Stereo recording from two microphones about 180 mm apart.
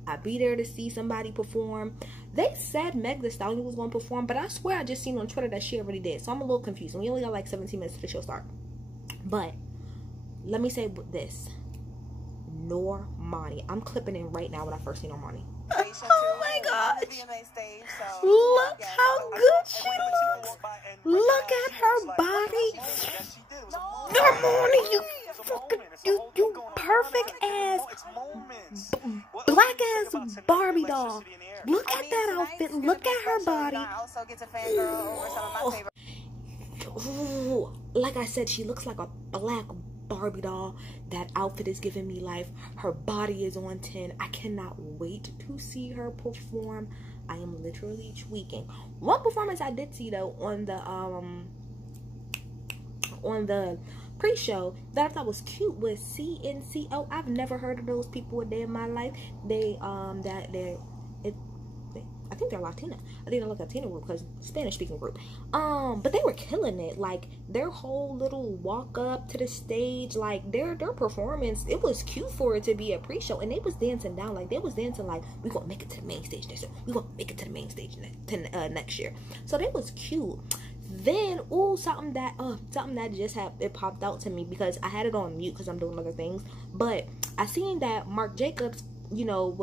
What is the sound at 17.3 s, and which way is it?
Speech, 15° left (ahead or behind).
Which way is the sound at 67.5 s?
5° right (ahead or behind).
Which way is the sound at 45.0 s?
15° right (ahead or behind).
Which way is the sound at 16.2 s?
10° left (ahead or behind).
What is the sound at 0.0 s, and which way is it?
Speech, 5° right (ahead or behind).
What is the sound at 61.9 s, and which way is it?
A woman's voice, 5° right (ahead or behind).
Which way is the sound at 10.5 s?
10° right (ahead or behind).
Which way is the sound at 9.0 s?
10° right (ahead or behind).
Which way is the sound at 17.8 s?
Centre (ahead or behind).